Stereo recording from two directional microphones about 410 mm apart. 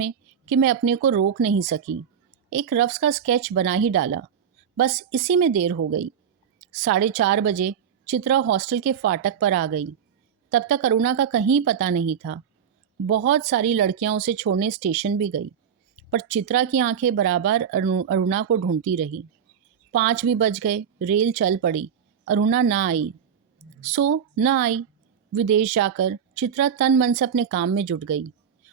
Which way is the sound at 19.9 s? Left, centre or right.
Centre.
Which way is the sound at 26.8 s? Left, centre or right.
Centre.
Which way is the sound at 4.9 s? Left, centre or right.
Centre.